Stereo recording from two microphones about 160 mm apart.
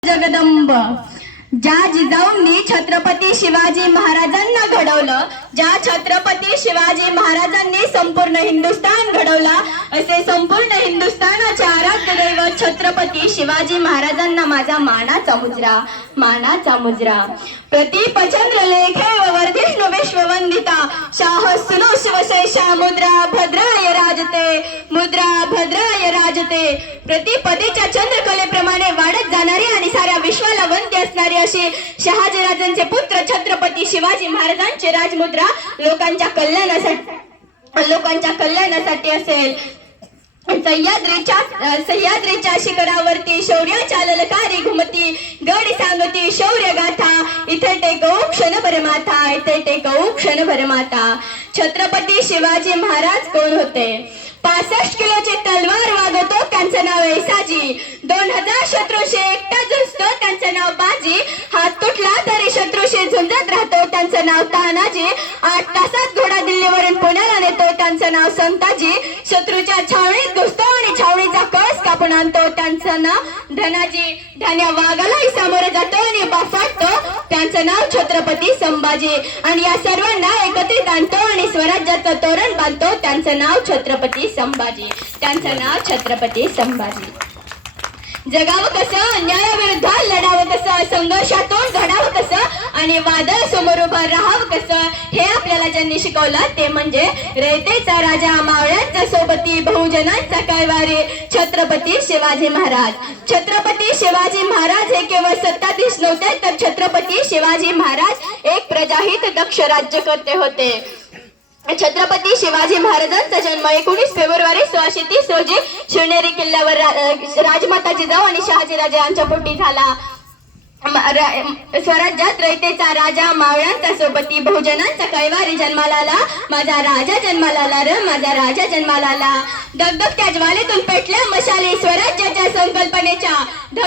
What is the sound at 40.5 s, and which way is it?
A woman's voice, 15° right (ahead or behind).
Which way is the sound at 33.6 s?
10° right (ahead or behind).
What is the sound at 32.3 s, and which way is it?
Speech, 30° right (ahead or behind).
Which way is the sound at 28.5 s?
30° right (ahead or behind).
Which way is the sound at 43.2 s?
15° right (ahead or behind).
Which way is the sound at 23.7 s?
65° right (ahead or behind).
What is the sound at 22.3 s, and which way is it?
Music, 45° right (ahead or behind).